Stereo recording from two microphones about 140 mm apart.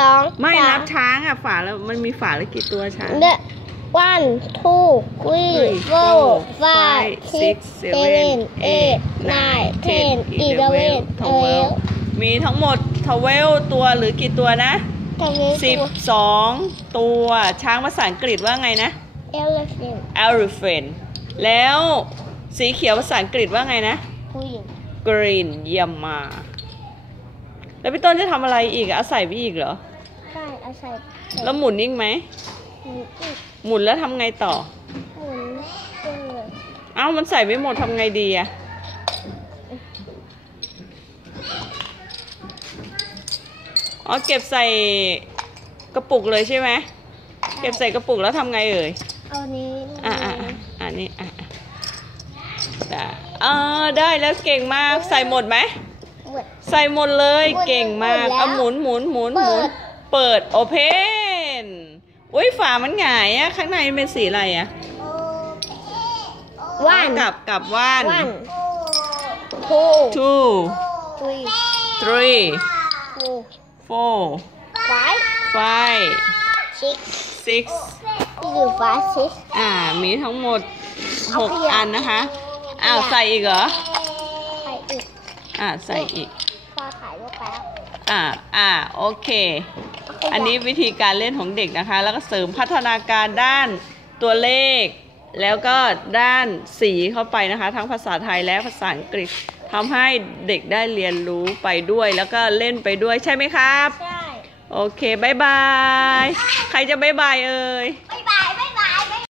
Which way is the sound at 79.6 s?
5° left (ahead or behind).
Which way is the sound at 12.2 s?
10° right (ahead or behind).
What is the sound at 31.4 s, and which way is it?
A woman's voice, 10° right (ahead or behind).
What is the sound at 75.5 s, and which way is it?
A woman's voice, 5° right (ahead or behind).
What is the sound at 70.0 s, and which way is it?
A woman's voice, centre (ahead or behind).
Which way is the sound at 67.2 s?
5° right (ahead or behind).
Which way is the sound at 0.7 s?
15° right (ahead or behind).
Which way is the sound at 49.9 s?
5° right (ahead or behind).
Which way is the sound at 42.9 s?
20° right (ahead or behind).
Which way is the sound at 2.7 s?
Centre (ahead or behind).